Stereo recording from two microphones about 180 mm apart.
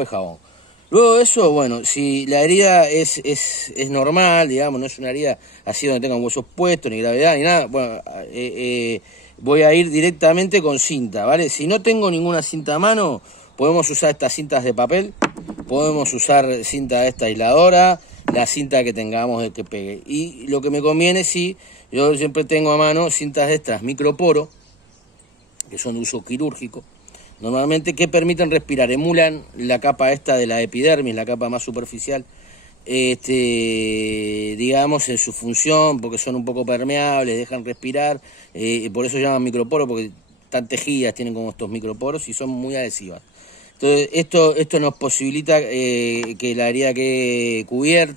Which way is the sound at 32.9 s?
40° left (ahead or behind).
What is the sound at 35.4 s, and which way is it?
Speech, 35° left (ahead or behind).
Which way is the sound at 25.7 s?
50° left (ahead or behind).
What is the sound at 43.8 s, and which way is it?
Speech, 40° left (ahead or behind).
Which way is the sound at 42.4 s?
50° left (ahead or behind).